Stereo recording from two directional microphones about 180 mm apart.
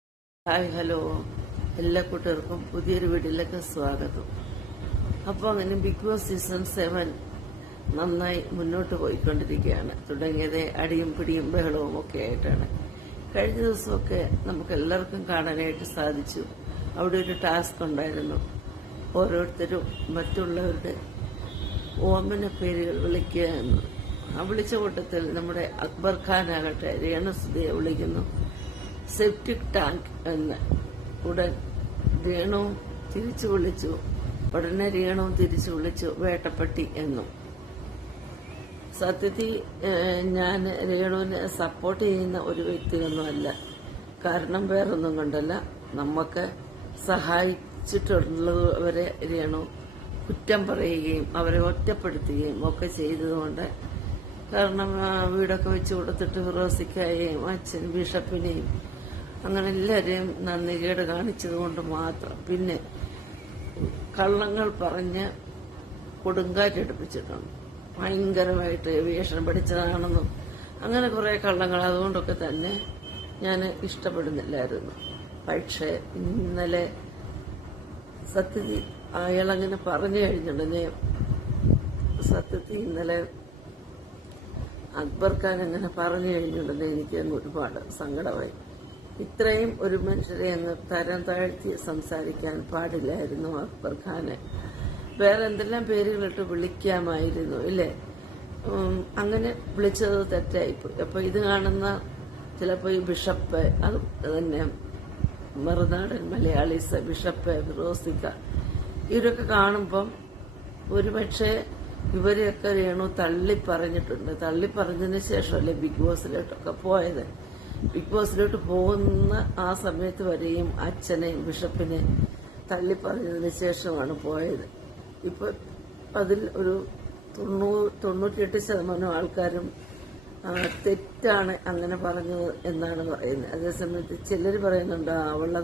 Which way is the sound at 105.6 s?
20° right (ahead or behind).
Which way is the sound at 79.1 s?
20° right (ahead or behind).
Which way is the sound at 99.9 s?
20° right (ahead or behind).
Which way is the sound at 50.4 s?
10° right (ahead or behind).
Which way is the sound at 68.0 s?
15° right (ahead or behind).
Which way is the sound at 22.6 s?
15° right (ahead or behind).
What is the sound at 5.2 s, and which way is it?
A woman's voice, 15° right (ahead or behind).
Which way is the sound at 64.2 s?
15° right (ahead or behind).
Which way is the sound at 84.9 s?
20° right (ahead or behind).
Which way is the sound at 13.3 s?
15° right (ahead or behind).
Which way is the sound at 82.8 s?
20° right (ahead or behind).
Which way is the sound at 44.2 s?
25° right (ahead or behind).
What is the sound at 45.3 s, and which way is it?
Speech, 25° right (ahead or behind).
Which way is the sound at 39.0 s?
25° right (ahead or behind).